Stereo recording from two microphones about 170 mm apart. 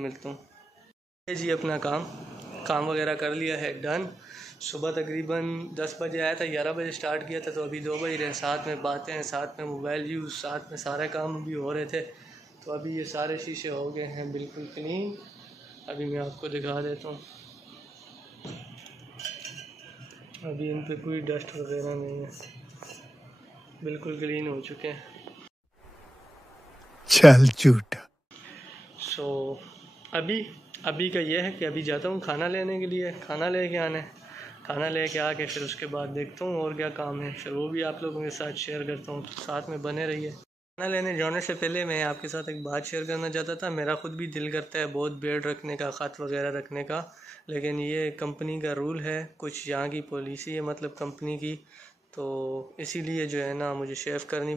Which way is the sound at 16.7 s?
20° right (ahead or behind).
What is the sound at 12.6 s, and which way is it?
Speech, 20° right (ahead or behind).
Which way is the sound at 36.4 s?
Centre (ahead or behind).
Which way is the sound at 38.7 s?
Centre (ahead or behind).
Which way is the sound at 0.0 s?
Centre (ahead or behind).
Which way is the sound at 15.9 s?
Centre (ahead or behind).